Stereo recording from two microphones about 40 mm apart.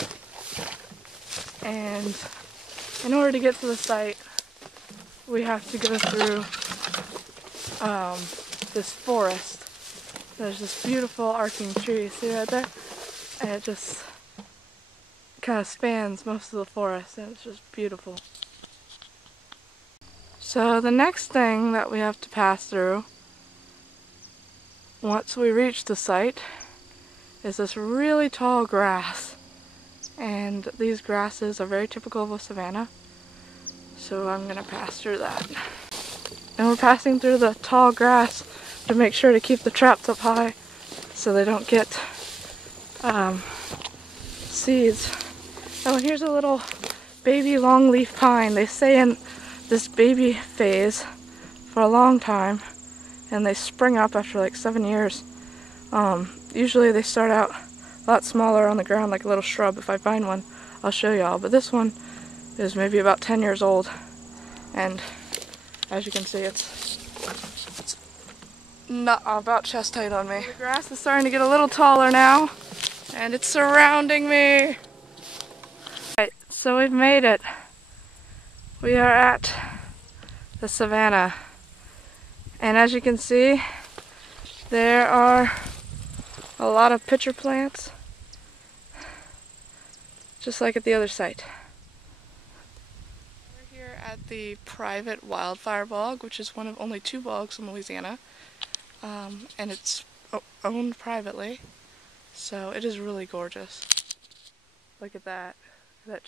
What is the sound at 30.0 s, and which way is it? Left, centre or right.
Speech, centre.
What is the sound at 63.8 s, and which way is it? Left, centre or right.
Speech, centre.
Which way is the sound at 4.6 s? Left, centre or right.
Centre.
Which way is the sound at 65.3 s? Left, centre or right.
Centre.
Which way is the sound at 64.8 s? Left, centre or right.
Centre.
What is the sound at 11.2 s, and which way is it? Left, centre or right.
Speech, centre.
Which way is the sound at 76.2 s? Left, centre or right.
Left.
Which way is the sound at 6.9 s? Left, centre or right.
Right.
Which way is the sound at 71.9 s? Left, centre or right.
Centre.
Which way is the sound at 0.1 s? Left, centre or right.
Right.